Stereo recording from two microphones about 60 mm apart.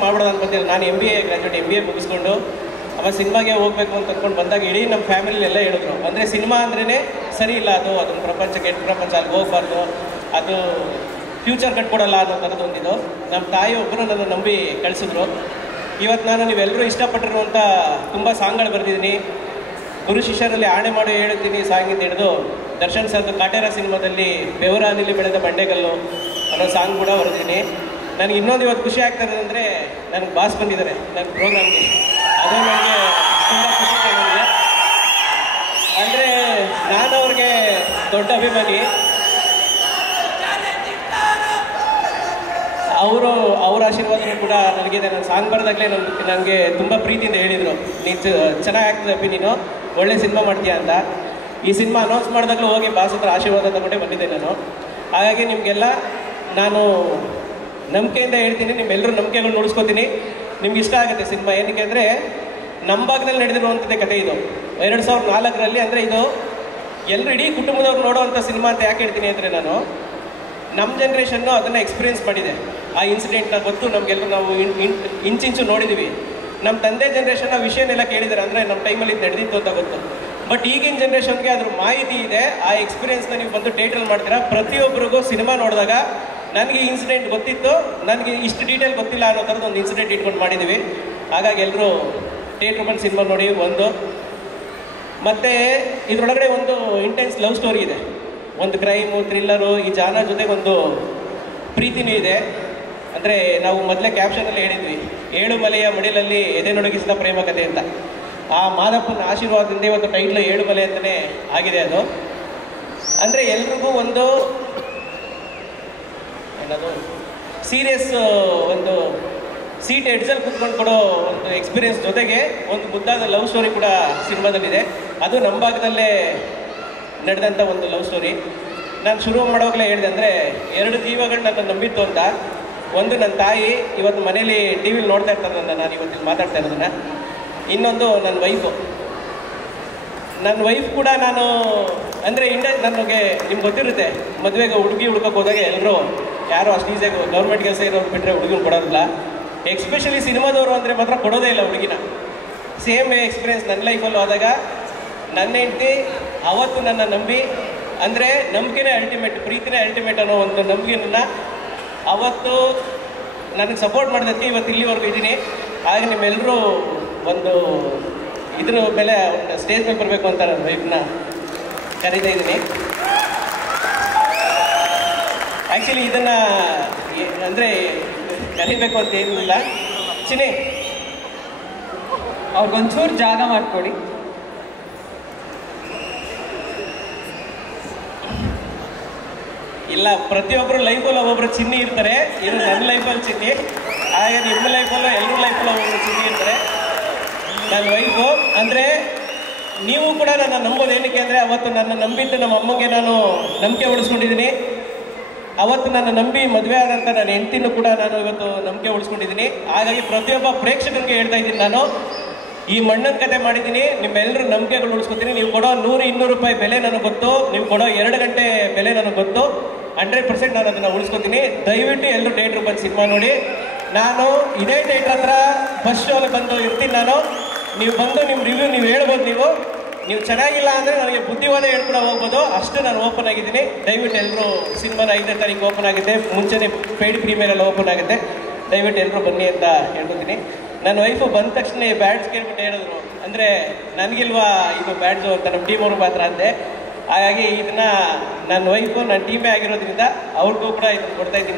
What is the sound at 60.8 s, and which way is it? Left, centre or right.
A man's voice, right.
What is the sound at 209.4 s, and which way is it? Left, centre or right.
A man's voice, right.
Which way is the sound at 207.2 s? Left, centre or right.
Right.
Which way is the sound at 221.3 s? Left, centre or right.
Right.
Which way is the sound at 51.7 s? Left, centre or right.
Right.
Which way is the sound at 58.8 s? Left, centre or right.
Right.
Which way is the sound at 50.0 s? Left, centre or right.
Right.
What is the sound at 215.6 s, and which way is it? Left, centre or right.
A man's voice, right.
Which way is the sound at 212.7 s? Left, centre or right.
Right.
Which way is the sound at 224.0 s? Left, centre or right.
Right.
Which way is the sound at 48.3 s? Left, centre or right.
Right.